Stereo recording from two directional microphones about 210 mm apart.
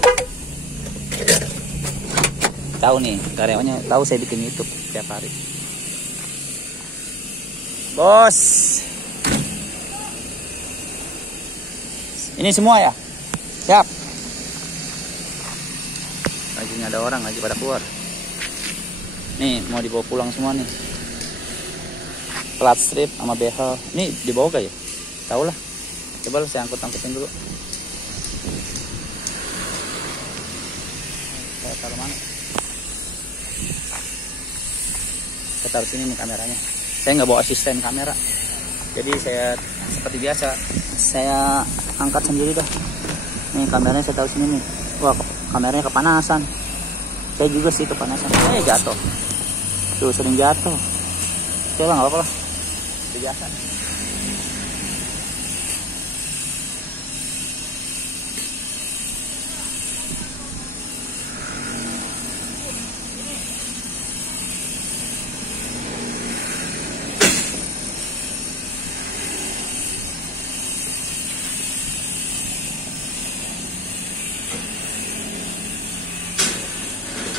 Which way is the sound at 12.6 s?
20° right (ahead or behind).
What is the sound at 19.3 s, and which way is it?
Speech, centre (ahead or behind).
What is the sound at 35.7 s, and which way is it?
Speech, 15° left (ahead or behind).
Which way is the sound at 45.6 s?
20° right (ahead or behind).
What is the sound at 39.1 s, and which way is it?
Speech, 10° left (ahead or behind).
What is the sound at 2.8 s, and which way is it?
Speech, 25° right (ahead or behind).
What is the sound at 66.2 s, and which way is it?
Vehicle, 45° right (ahead or behind).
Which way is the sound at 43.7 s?
15° right (ahead or behind).